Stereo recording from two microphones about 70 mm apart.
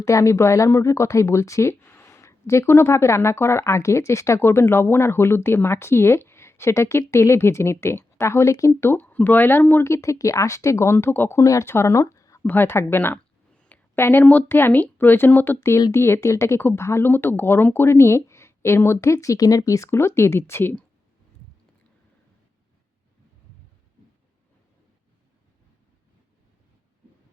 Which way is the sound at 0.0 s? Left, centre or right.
Left.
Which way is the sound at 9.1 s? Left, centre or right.
Left.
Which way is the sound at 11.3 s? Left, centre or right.
Left.